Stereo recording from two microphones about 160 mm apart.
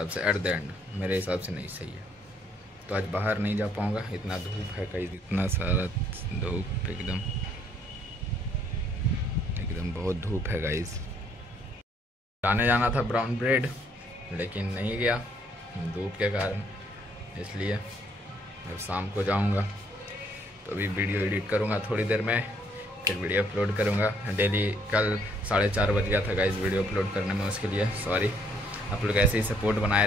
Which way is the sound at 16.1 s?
10° right (ahead or behind).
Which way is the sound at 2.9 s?
10° right (ahead or behind).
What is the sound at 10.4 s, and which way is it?
Speech, 15° right (ahead or behind).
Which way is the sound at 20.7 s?
10° right (ahead or behind).